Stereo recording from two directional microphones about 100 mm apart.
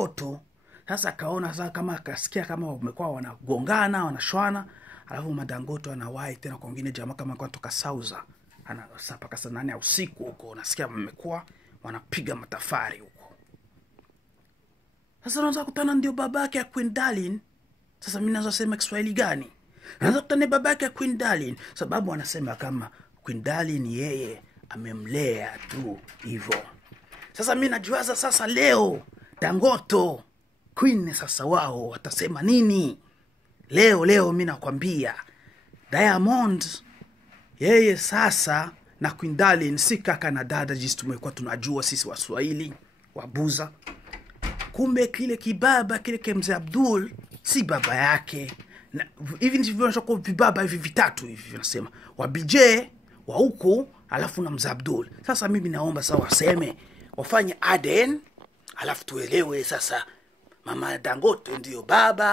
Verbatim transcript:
oto. Sasa kaona sasa kama akasikia kama wamekuwa wanagongana, wanashwana, alafu Madangoto anawahi tena kwa wengine jamaa kama kwa kutoka Sauza. Ana sapa kasa nane ya usiku huko, unasikia wamekuwa wanapiga matafari huko. Sasa unaanza kutana ndio babake ya Queen Darling. Sasa mimi naanza sema Kiswahili gani? Naanza kutana babake ya Queen Darling sababu anasema kama Queen Darling yeye amemlea tu hivyo. Sasa mimi najuaza sasa leo Dangoto Queen sasa wao watasema nini? Leo leo mimi nakwambia Diamond yeye sasa na Queen Darling si kaka na dada jinsi tumekuwa tunajua sisi Waswahili wabuza. Kumbe kile kibaba kile Kemze Abdul si baba yake. Na even if vinashoko vibaba hivi vitatu hivi vinasema wa B J wa huko alafu na Mzee Abdul. Sasa mimi naomba sawa waseme wafanye Aden alafu tuelewe sasa Mama Dangote ndio baba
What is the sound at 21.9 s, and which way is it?
Speech, 30° right (ahead or behind).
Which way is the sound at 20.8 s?
Centre (ahead or behind).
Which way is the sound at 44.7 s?
Centre (ahead or behind).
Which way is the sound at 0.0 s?
30° right (ahead or behind).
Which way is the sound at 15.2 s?
20° right (ahead or behind).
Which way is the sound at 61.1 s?
15° left (ahead or behind).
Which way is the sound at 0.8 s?
15° right (ahead or behind).